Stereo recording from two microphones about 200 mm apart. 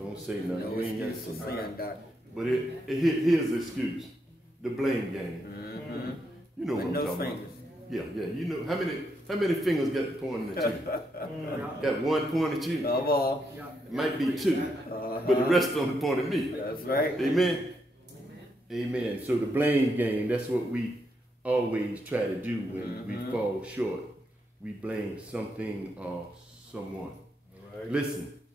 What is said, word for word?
Don't say nothing. No, you ain't used to saying that. But it, it, here's the excuse. The blame game. Mm-hmm. You know what I'm no talking fingers. about. Yeah, yeah. You know how many how many fingers got pointing at you? mm. Got one pointing at you. Of all. It might be two. Uh-huh. But the rest of them point at me. That's right. Amen. Amen. So the blame game, that's what we always try to do when mm-hmm. we fall short. We blame something or someone. Right. Listen,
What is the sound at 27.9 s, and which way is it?
Speech, 5° right (ahead or behind).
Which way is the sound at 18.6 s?
Centre (ahead or behind).